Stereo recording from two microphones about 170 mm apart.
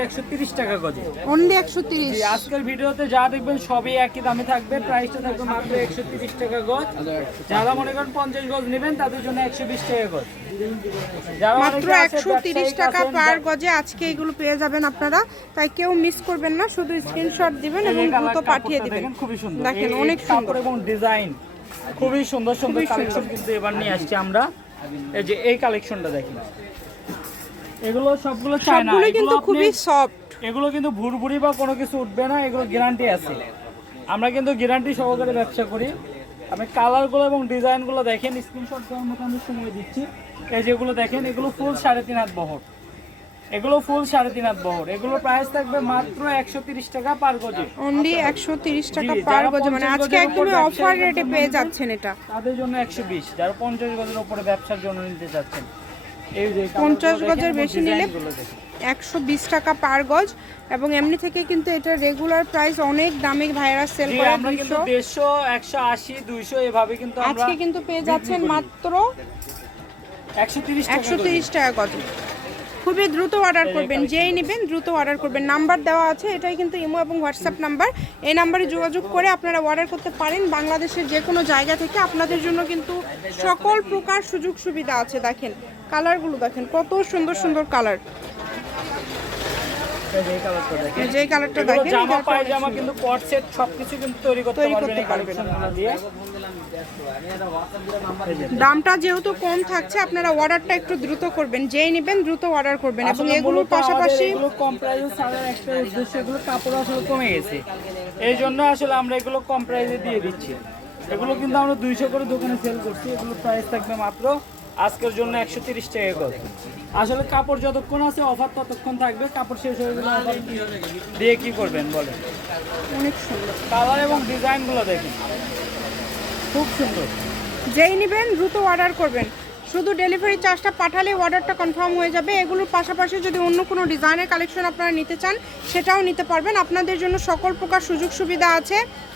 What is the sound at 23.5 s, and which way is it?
Speech, 5° right (ahead or behind).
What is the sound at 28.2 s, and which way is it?
Speech, 15° right (ahead or behind).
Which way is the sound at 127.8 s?
10° right (ahead or behind).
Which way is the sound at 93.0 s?
Centre (ahead or behind).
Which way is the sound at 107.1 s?
10° right (ahead or behind).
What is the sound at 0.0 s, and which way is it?
Speech, 10° right (ahead or behind).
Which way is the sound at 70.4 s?
45° left (ahead or behind).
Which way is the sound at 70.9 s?
5° right (ahead or behind).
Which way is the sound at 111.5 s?
15° left (ahead or behind).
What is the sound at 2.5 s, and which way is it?
Speech, centre (ahead or behind).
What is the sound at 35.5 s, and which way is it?
Speech, 20° right (ahead or behind).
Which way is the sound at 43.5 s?
10° right (ahead or behind).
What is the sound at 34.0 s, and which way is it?
Speech, 5° right (ahead or behind).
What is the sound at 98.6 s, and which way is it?
Speech, 10° right (ahead or behind).